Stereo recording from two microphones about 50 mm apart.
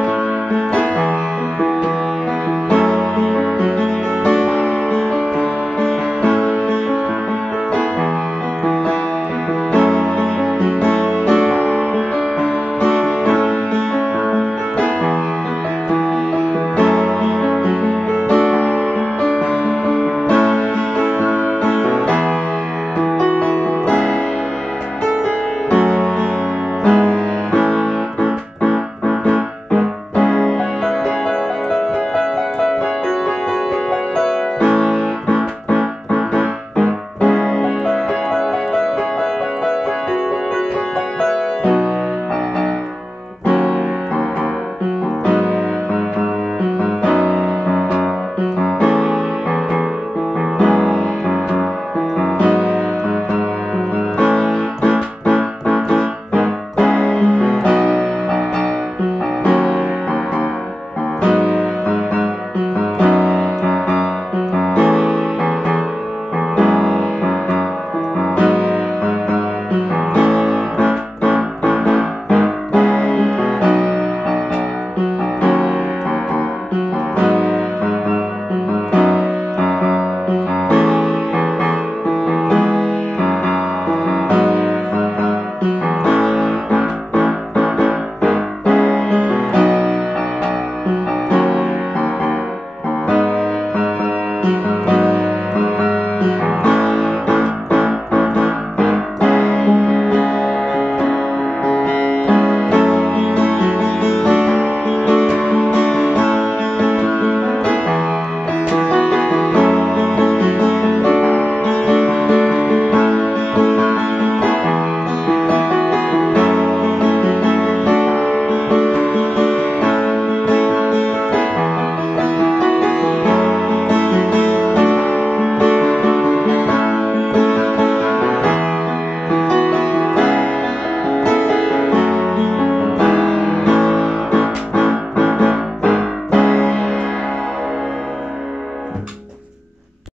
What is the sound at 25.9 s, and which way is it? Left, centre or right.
Music, centre.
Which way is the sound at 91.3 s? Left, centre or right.
Left.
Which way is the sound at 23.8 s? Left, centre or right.
Left.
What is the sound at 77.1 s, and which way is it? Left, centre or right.
Music, right.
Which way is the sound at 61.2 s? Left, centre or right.
Right.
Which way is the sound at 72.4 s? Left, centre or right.
Centre.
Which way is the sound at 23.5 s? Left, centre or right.
Left.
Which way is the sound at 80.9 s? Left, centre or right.
Centre.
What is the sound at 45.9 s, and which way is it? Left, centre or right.
Music, centre.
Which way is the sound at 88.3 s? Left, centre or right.
Left.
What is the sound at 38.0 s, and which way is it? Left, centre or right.
Music, centre.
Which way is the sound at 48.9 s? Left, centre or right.
Centre.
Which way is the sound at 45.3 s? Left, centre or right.
Right.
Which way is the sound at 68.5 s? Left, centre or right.
Right.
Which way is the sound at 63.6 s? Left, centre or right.
Centre.